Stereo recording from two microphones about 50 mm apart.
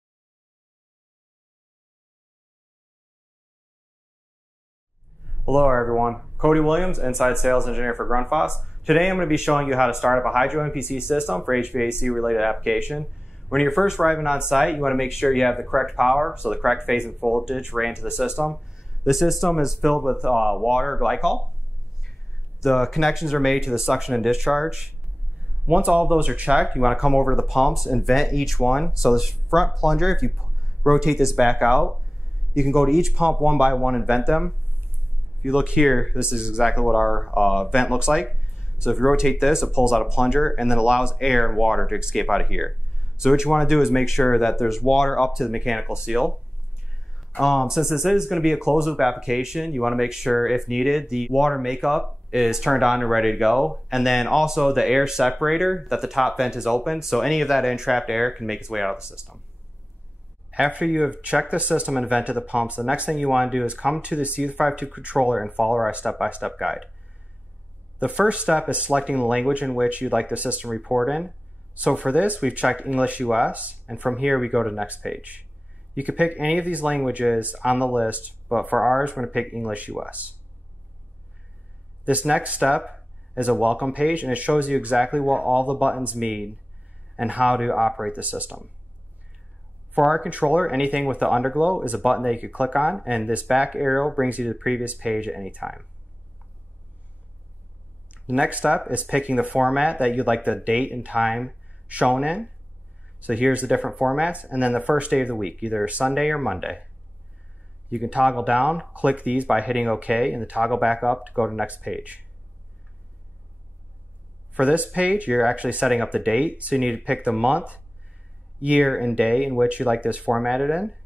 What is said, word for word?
Hello everyone, Cody Williams, Inside Sales Engineer for Grundfos. Today I'm going to be showing you how to start up a Hydro M P C system for H V A C related application. When you're first arriving on site, you want to make sure you have the correct power, so the correct phase and voltage ran to the system. The system is filled with uh, water glycol. The connections are made to the suction and discharge. Once all of those are checked, you want to come over to the pumps and vent each one. So this front plunger, if you rotate this back out, you can go to each pump one by one and vent them. If you look here, this is exactly what our uh, vent looks like. So if you rotate this, it pulls out a plunger and then allows air and water to escape out of here. So what you want to do is make sure that there's water up to the mechanical seal. Um, since this is going to be a closed loop application, you want to make sure, if needed, the water makeup is turned on and ready to go. And then also the air separator, that the top vent is open, so any of that entrapped air can make its way out of the system. After you have checked the system and vented the pumps, the next thing you want to do is come to the C fifty-two controller and follow our step-by-step guide. The first step is selecting the language in which you'd like the system report in. So for this, we've checked English U S, and from here we go to next page. You could pick any of these languages on the list, but for ours, we're going to pick English U S. This next step is a welcome page, and it shows you exactly what all the buttons mean and how to operate the system. For our controller, anything with the underglow is a button that you could click on, and this back arrow brings you to the previous page at any time. The next step is picking the format that you'd like the date and time shown in. So here's the different formats, and then the first day of the week, either Sunday or Monday. You can toggle down, click these by hitting OK, and then toggle back up to go to the next page. For this page, you're actually setting up the date, so you need to pick the month, year, and day in which you like this formatted in.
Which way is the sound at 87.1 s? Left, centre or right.
Right.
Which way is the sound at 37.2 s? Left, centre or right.
Centre.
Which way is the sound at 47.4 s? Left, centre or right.
Centre.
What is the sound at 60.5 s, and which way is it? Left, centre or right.
Speech, right.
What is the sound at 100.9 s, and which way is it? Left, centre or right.
Speech, right.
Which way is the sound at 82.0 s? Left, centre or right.
Right.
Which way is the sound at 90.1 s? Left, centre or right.
Right.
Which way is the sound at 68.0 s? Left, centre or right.
Right.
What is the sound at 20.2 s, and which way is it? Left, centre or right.
Speech, centre.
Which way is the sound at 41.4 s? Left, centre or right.
Centre.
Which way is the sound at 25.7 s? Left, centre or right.
Right.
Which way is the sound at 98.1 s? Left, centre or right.
Right.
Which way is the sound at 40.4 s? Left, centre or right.
Centre.